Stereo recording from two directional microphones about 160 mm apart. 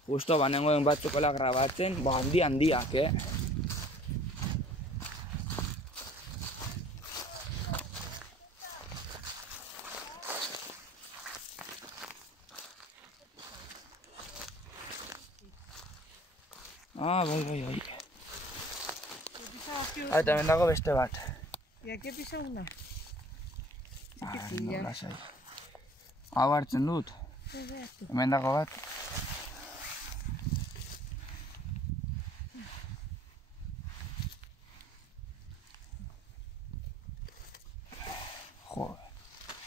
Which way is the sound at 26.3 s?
25° left (ahead or behind).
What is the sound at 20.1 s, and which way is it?
Speech, 15° left (ahead or behind).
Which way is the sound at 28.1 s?
20° left (ahead or behind).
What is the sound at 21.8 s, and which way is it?
Speech, 85° left.